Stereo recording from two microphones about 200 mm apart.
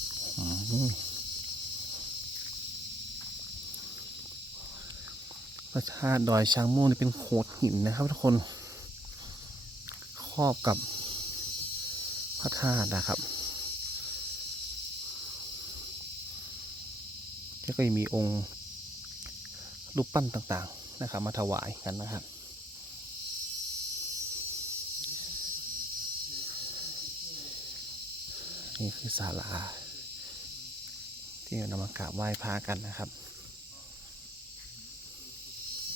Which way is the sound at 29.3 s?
15° right (ahead or behind).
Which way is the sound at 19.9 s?
15° right (ahead or behind).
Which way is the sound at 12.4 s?
15° right (ahead or behind).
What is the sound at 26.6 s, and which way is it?
Snake, 25° right (ahead or behind).